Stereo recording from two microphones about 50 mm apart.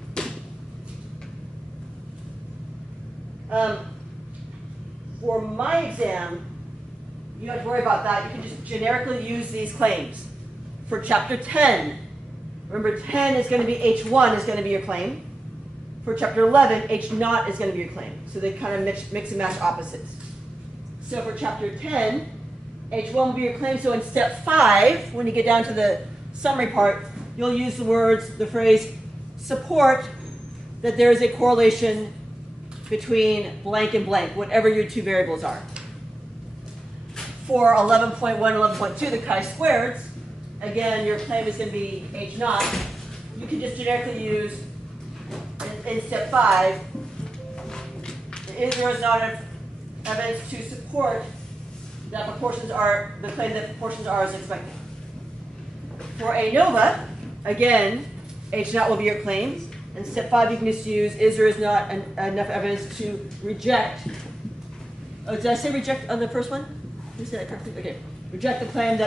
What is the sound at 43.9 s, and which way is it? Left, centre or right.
Speech, centre.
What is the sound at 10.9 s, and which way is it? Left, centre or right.
A woman's voice, right.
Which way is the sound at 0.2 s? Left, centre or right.
Centre.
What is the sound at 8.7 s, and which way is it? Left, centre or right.
A woman's voice, centre.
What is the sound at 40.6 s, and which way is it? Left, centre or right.
A woman's voice, centre.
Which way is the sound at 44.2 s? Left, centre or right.
Centre.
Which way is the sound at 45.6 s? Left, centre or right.
Centre.